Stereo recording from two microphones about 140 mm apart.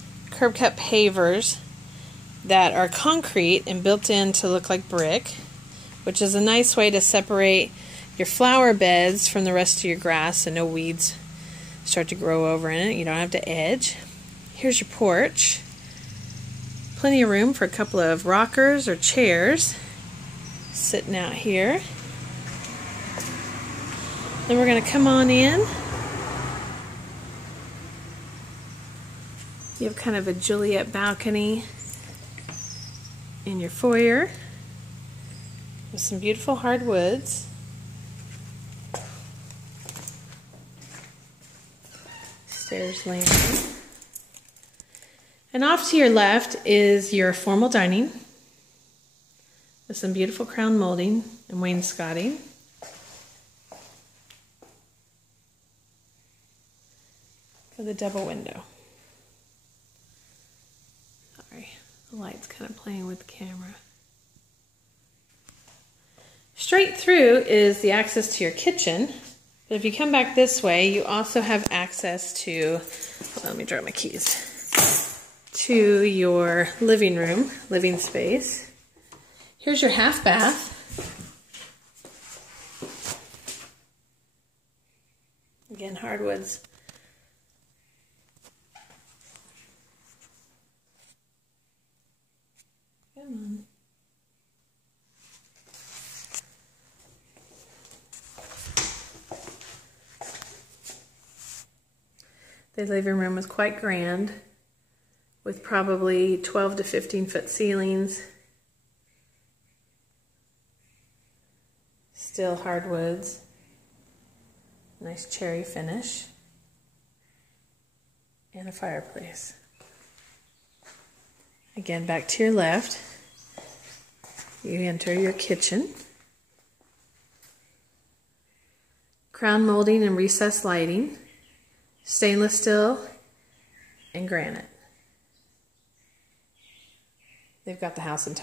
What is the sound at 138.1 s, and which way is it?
Speech, 30° right (ahead or behind).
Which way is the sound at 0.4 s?
5° right (ahead or behind).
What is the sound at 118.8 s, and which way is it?
Speech, centre (ahead or behind).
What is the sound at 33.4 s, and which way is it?
A woman's voice, 10° right (ahead or behind).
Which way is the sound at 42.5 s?
10° right (ahead or behind).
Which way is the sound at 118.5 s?
15° right (ahead or behind).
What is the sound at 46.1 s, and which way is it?
Speech, centre (ahead or behind).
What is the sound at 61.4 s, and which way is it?
Speech, centre (ahead or behind).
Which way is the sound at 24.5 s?
5° right (ahead or behind).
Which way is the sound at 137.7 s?
10° right (ahead or behind).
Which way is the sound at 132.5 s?
25° right (ahead or behind).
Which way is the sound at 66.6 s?
Centre (ahead or behind).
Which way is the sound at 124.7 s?
15° right (ahead or behind).